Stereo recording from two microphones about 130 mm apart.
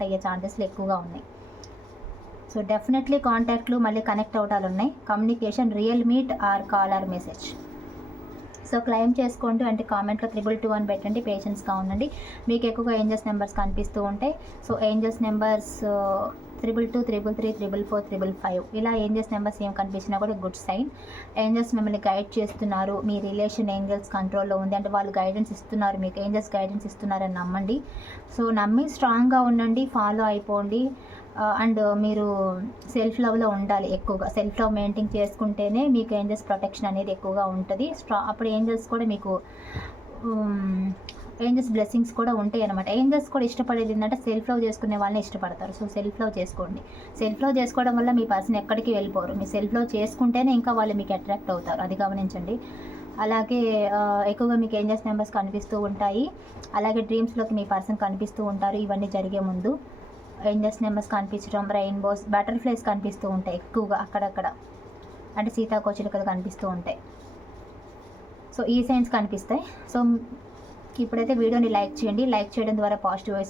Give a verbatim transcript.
అయ్యే ఛాన్సెస్లు ఎక్కువగా ఉన్నాయి. సో డెఫినెట్లీ కాంటాక్ట్లు మళ్ళీ కనెక్ట్ అవటాలు ఉన్నాయి. Communication real meet are call or message. So claim చేసుకోండి అంటే కామెంట్లో త్రిబుల్ టూ అని పెట్టండి. పేషెన్స్గా ఉండండి. మీకు ఎక్కువగా ఏంజల్స్ నెంబర్స్ కనిపిస్తూ ఉంటాయి. So angels numbers triple two triple three triple four triple five ఇలా ఏంజల్స్ నెంబర్స్ ఏం కనిపించినా కూడా గుడ్ సైన్. ఏంజల్స్ మిమ్మల్ని గైడ్ చేస్తున్నారు. మీ రిలేషన్ ఏంజల్స్ కంట్రోల్లో ఉంది అంటే వాళ్ళు గైడెన్స్ ఇస్తున్నారు, మీకు ఏంజల్స్ గైడెన్స్ ఇస్తున్నారని నమ్మండి. సో నమ్మి స్ట్రాంగ్గా ఉండండి, ఫాలో అయిపోండి. అండ్ మీరు సెల్ఫ్ లవ్లో ఉండాలి. ఎక్కువగా సెల్ఫ్ లవ్ మెయింటైన్ చేసుకుంటేనే మీకు ఏంజల్స్ ప్రొటెక్షన్ అనేది ఎక్కువగా ఉంటుంది. స్ట్రా అప్పుడు ఏంజల్స్ కూడా మీకు ఏంజల్స్ బ్లెస్సింగ్స్ కూడా ఉంటాయి అనమాట. ఏంజల్స్ కూడా ఇష్టపడేది ఏంటంటే సెల్ఫ్ లవ్ చేసుకునే వాళ్ళని ఇష్టపడతారు. సో సెల్ఫ్ లవ్ చేసుకోండి. సెల్ఫ్ లవ్ చేసుకోవడం వల్ల మీ పర్సన్ ఎక్కడికి వెళ్ళిపోరు. మీ సెల్ఫ్ లవ్ చేసుకుంటేనే ఇంకా వాళ్ళు మీకు అట్రాక్ట్ అవుతారు, అది గమనించండి. అలాగే ఎక్కువగా మీకు ఏంజల్స్ నెంబర్స్ కనిపిస్తూ ఉంటాయి. అలాగే డ్రీమ్స్లోకి మీ పర్సన్ కనిపిస్తూ ఉంటారు. ఇవన్నీ జరిగే ముందు ఏంజల్స్ నెంబర్స్ కనిపించడం, రెయిన్బోస్, బటర్ఫ్లైస్ కనిపిస్తూ ఉంటాయి ఎక్కువగా అక్కడక్కడ, అంటే సీతాకోచిలుకలు కనిపిస్తూ ఉంటాయి. సో ఈ సైన్స్ కనిపిస్తాయి. సో ఇప్పుడైతే వీడియోని లైక్ చేయండి. లైక్ చేయడం ద్వారా పాజిటివ్ వైబ్స్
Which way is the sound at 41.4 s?
15° right (ahead or behind).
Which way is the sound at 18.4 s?
15° right (ahead or behind).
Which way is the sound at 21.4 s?
15° right (ahead or behind).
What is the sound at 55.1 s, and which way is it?
A woman's voice, 15° right (ahead or behind).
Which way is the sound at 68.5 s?
15° right (ahead or behind).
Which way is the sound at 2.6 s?
20° right (ahead or behind).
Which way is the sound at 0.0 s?
20° right (ahead or behind).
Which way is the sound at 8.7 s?
15° right (ahead or behind).